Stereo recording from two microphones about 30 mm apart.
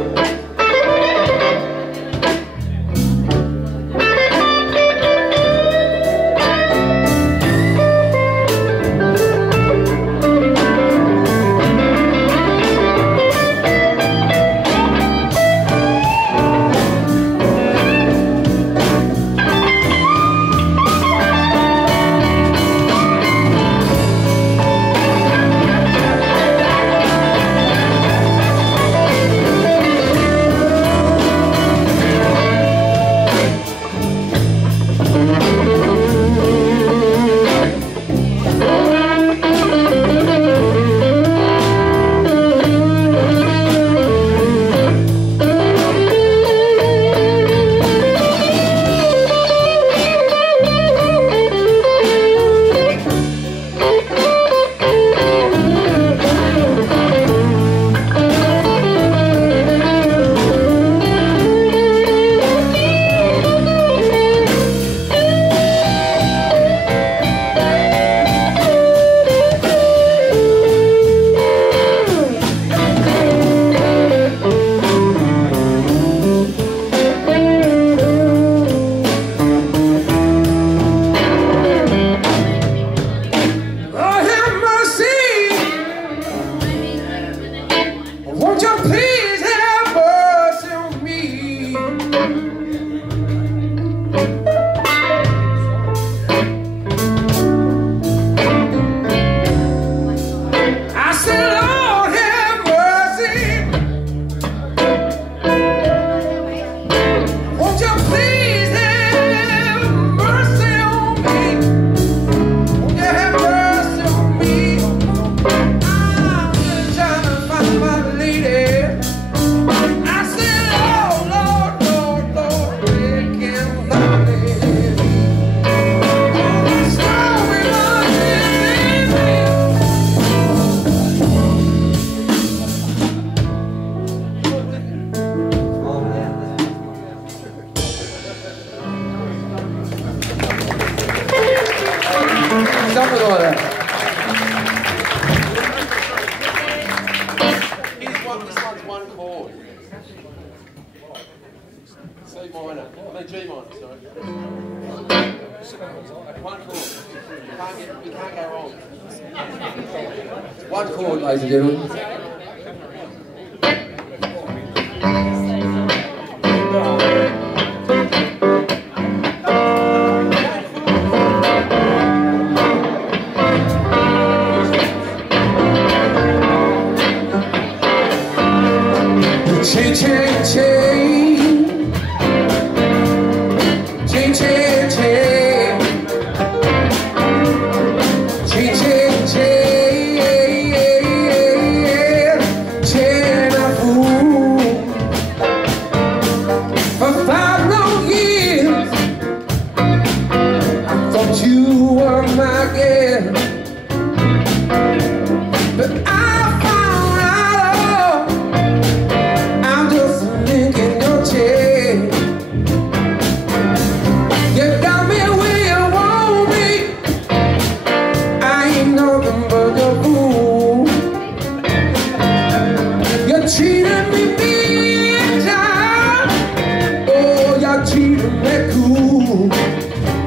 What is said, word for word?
C minor. I mean G minor, sorry. One chord. You can't, get, you can't go wrong. One chord, ladies and gentlemen. Chain, chain, chain, chain, chain, chain, chain, chain, chain, chain a fool. For five long years, I thought you were my girl, but I treated me mean, oh, y'all treated me cool.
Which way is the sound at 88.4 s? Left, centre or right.
Centre.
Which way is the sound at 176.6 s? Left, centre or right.
Centre.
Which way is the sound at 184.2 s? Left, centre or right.
Centre.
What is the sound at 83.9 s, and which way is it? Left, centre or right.
Music, centre.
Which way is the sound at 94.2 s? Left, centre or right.
Centre.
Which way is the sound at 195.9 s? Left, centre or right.
Centre.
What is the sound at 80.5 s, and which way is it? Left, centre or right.
Music, centre.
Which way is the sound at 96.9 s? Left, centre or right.
Centre.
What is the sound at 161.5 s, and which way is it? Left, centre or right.
A man's voice, centre.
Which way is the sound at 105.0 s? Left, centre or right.
Centre.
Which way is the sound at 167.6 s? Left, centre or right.
Centre.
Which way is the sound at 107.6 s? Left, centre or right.
Centre.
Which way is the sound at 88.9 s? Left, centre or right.
Centre.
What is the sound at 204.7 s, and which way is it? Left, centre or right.
Music, centre.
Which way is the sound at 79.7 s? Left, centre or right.
Centre.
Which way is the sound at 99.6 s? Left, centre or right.
Right.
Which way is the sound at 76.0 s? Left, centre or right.
Centre.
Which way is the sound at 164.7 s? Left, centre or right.
Centre.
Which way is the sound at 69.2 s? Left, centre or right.
Centre.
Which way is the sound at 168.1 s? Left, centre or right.
Centre.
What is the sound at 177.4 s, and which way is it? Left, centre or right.
Music, centre.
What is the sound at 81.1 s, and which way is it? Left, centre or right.
Music, centre.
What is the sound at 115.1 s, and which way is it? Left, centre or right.
Music, centre.